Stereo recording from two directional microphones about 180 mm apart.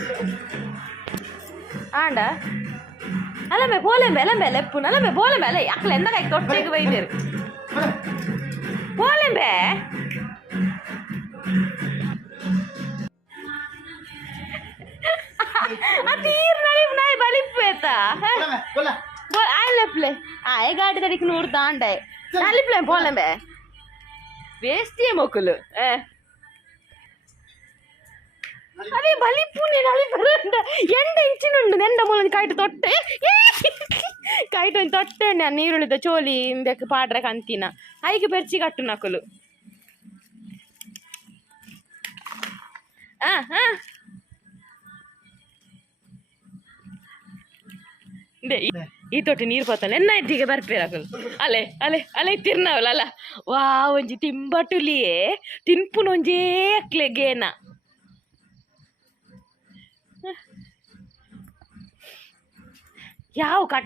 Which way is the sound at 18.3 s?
Centre (ahead or behind).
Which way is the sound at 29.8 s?
5° right (ahead or behind).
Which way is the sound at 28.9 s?
10° left (ahead or behind).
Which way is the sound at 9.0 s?
10° left (ahead or behind).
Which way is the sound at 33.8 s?
10° left (ahead or behind).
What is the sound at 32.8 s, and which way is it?
A child's voice, 25° left (ahead or behind).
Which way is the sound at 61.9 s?
5° left (ahead or behind).